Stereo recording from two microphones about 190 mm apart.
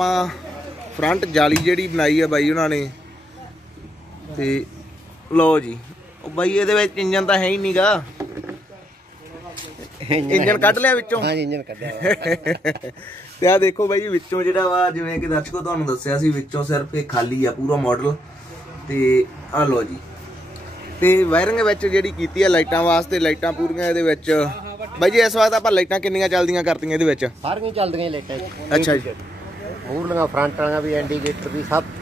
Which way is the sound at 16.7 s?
15° left (ahead or behind).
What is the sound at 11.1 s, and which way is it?
Speech, 60° right (ahead or behind).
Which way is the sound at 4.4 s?
5° left (ahead or behind).